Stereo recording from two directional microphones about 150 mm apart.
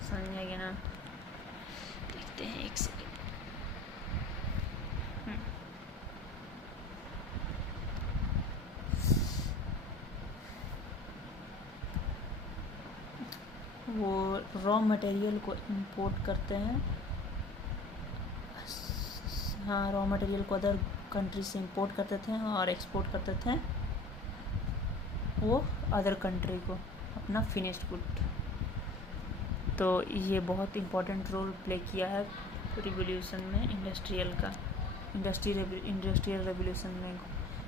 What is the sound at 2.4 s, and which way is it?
Speech, centre (ahead or behind).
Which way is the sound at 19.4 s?
25° left (ahead or behind).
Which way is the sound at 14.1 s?
25° left (ahead or behind).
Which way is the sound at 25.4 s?
20° left (ahead or behind).